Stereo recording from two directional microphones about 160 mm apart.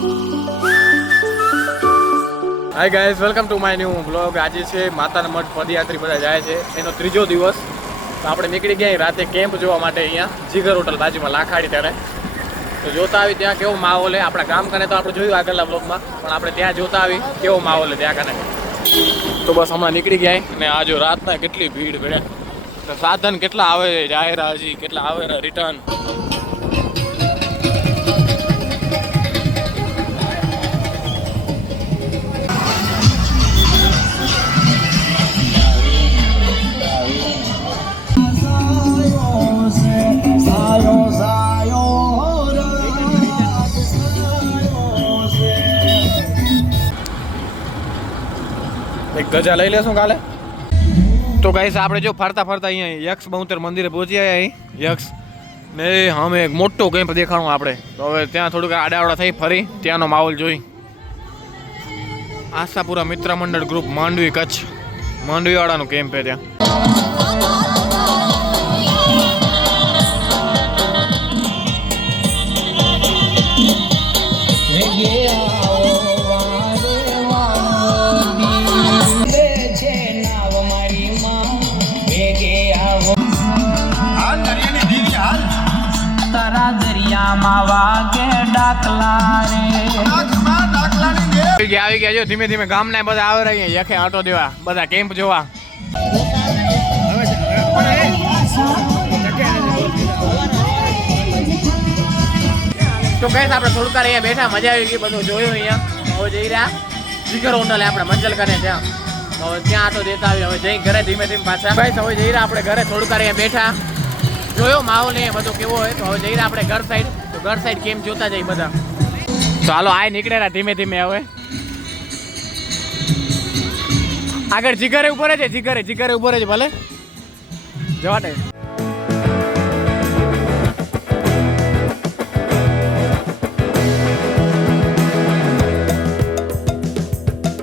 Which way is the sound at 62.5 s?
Centre (ahead or behind).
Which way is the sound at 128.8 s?
Centre (ahead or behind).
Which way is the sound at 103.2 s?
Centre (ahead or behind).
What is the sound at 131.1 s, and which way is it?
Music, centre (ahead or behind).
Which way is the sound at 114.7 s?
5° right (ahead or behind).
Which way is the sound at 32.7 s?
50° right (ahead or behind).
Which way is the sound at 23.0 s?
10° left (ahead or behind).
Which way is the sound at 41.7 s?
20° right (ahead or behind).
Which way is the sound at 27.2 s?
90° right.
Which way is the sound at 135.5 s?
Centre (ahead or behind).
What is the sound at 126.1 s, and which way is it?
Speech, 30° left (ahead or behind).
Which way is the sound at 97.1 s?
75° right (ahead or behind).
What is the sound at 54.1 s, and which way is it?
Speech, 15° left (ahead or behind).